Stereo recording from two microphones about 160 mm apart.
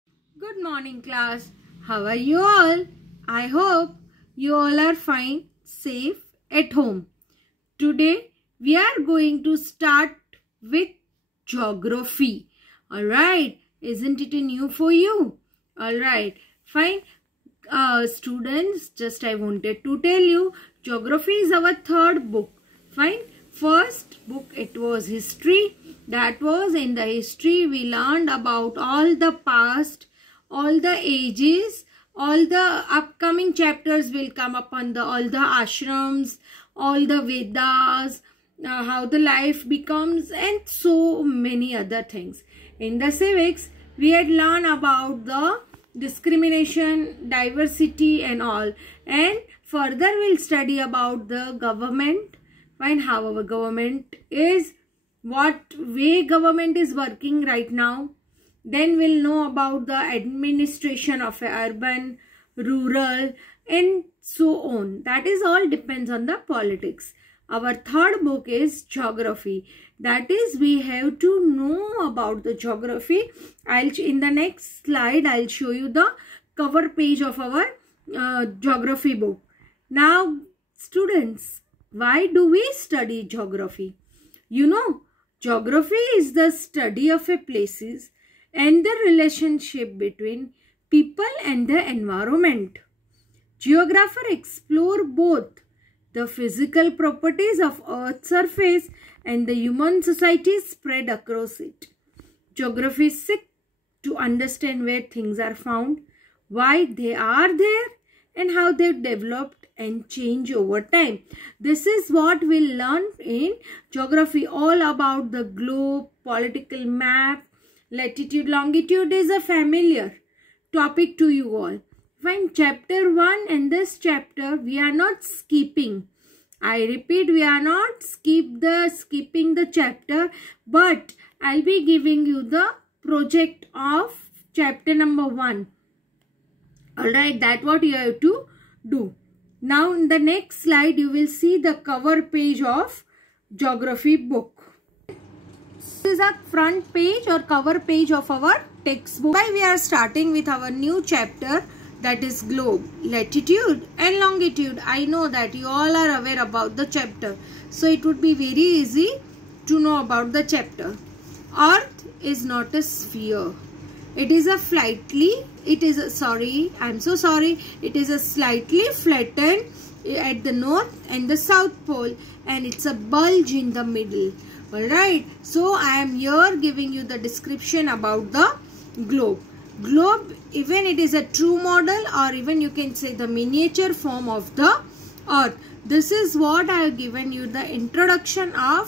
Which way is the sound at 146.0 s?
20° left (ahead or behind).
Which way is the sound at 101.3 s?
15° right (ahead or behind).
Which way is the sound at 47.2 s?
15° right (ahead or behind).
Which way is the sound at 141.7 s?
25° right (ahead or behind).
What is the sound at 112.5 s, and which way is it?
A woman's voice, 25° right (ahead or behind).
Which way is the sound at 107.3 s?
10° right (ahead or behind).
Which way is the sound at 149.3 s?
20° right (ahead or behind).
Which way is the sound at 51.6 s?
15° right (ahead or behind).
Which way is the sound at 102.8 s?
10° right (ahead or behind).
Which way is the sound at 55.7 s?
15° right (ahead or behind).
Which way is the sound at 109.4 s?
25° right (ahead or behind).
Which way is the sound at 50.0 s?
10° right (ahead or behind).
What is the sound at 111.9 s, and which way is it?
Speech, 15° right (ahead or behind).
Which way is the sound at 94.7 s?
20° right (ahead or behind).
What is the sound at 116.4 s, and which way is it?
A woman's voice, 25° right (ahead or behind).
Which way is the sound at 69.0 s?
10° right (ahead or behind).